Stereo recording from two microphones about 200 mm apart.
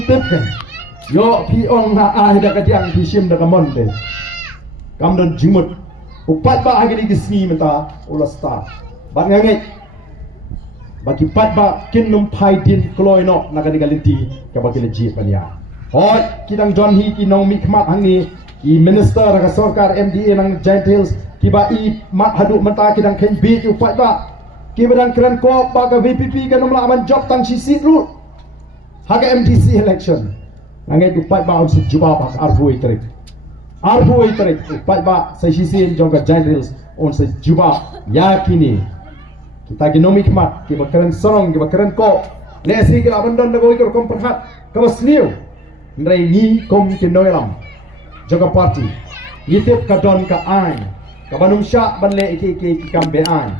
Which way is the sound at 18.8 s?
35° left (ahead or behind).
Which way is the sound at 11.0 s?
40° left (ahead or behind).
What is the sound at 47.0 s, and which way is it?
A man's voice, 25° left (ahead or behind).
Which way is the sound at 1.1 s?
30° left (ahead or behind).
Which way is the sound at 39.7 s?
35° left (ahead or behind).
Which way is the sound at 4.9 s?
40° left (ahead or behind).